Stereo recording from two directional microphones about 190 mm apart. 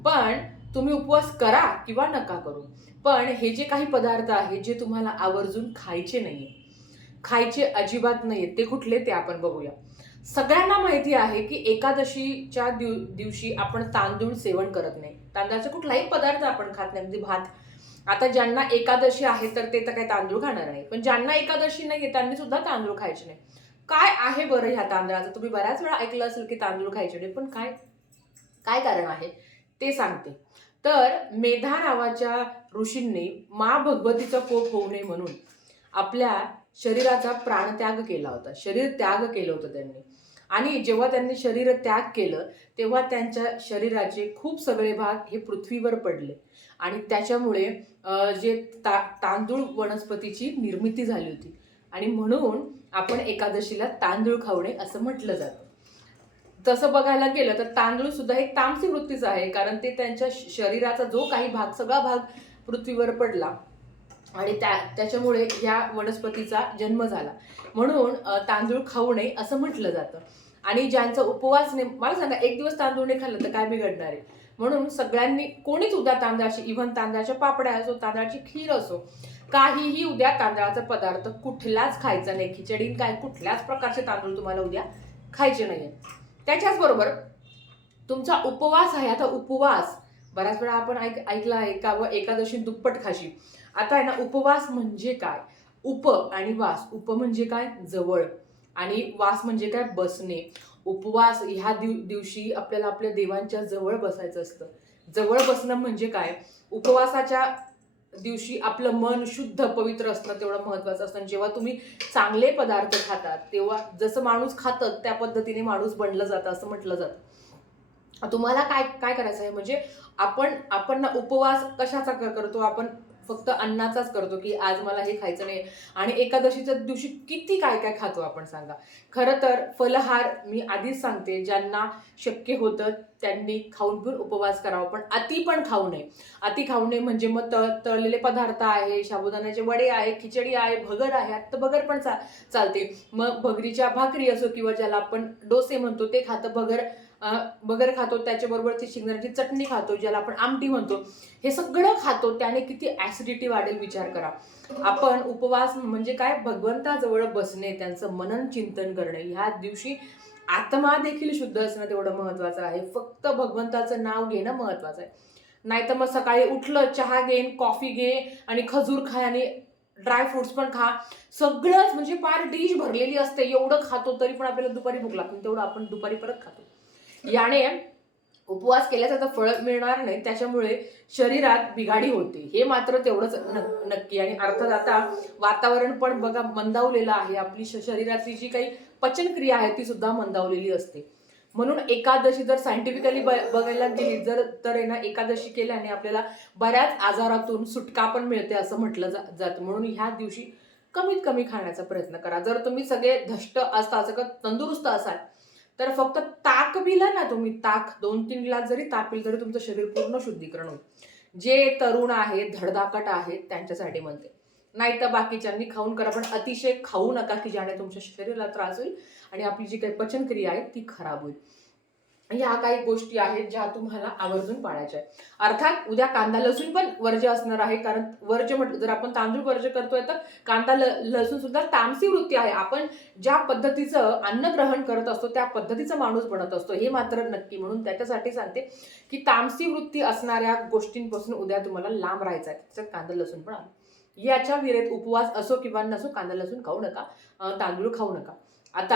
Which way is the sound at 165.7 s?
15° right (ahead or behind).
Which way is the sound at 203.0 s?
15° right (ahead or behind).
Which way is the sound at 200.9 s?
15° right (ahead or behind).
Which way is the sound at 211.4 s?
15° right (ahead or behind).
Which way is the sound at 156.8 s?
20° right (ahead or behind).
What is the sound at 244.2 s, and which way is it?
A woman's voice, 15° right (ahead or behind).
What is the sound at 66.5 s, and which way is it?
A woman's voice, 20° right (ahead or behind).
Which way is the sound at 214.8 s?
15° right (ahead or behind).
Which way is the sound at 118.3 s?
20° right (ahead or behind).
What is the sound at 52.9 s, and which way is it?
A woman's voice, 20° right (ahead or behind).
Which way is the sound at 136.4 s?
15° right (ahead or behind).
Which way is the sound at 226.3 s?
15° right (ahead or behind).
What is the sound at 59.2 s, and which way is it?
A woman's voice, 15° right (ahead or behind).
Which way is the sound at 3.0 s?
20° right (ahead or behind).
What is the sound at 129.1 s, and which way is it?
A woman's voice, 15° right (ahead or behind).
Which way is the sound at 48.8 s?
15° right (ahead or behind).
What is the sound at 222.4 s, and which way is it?
A woman's voice, 20° right (ahead or behind).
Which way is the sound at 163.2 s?
20° right (ahead or behind).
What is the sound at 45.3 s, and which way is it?
A woman's voice, 15° right (ahead or behind).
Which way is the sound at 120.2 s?
20° right (ahead or behind).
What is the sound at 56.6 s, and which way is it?
Speech, 20° right (ahead or behind).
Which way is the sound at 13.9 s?
15° right (ahead or behind).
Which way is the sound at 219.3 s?
20° right (ahead or behind).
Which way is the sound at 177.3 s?
15° right (ahead or behind).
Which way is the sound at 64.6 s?
25° right (ahead or behind).